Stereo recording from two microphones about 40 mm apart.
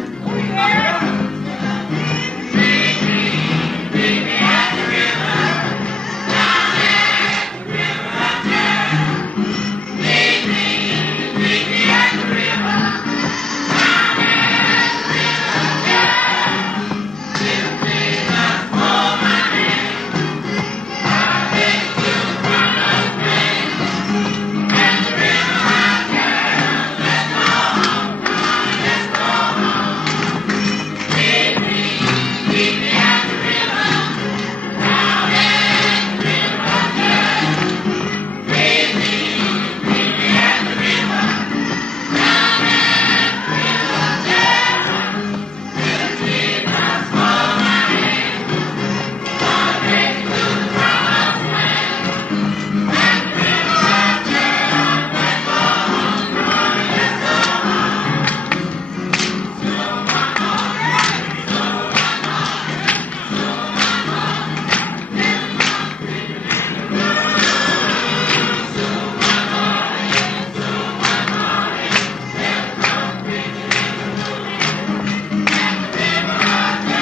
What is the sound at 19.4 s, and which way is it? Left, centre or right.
Music, left.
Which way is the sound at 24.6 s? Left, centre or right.
Left.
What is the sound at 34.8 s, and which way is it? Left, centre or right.
Music, left.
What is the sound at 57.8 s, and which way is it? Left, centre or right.
Music, left.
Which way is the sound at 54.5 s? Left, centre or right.
Left.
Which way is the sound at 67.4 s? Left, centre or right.
Centre.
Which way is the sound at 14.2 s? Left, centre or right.
Left.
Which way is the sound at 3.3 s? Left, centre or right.
Centre.